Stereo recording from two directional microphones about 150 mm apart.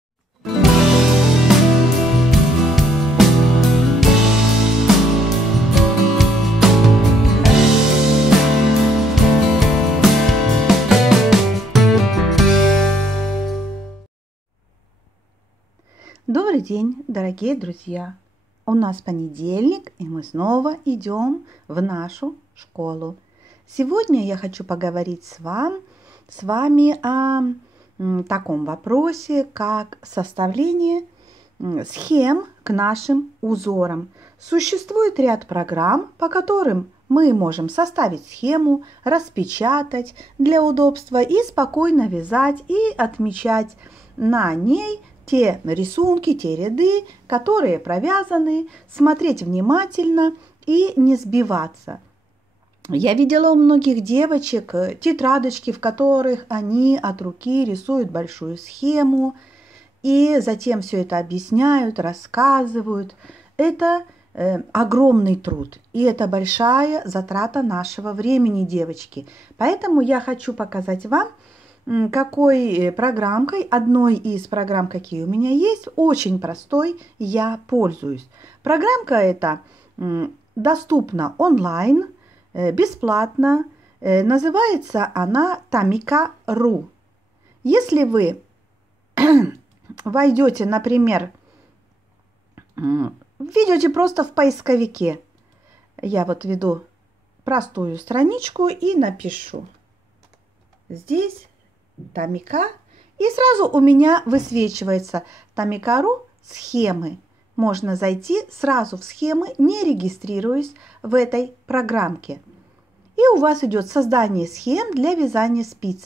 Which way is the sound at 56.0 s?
25° right (ahead or behind).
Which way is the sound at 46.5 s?
40° right (ahead or behind).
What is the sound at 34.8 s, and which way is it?
Speech, 20° right (ahead or behind).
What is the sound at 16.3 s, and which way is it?
Speech, 10° right (ahead or behind).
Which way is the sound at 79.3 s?
20° right (ahead or behind).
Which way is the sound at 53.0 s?
40° right (ahead or behind).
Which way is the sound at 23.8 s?
20° right (ahead or behind).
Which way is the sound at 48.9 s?
15° right (ahead or behind).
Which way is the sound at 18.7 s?
30° right (ahead or behind).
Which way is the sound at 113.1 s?
25° right (ahead or behind).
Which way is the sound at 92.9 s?
15° right (ahead or behind).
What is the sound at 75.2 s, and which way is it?
Speech, 15° right (ahead or behind).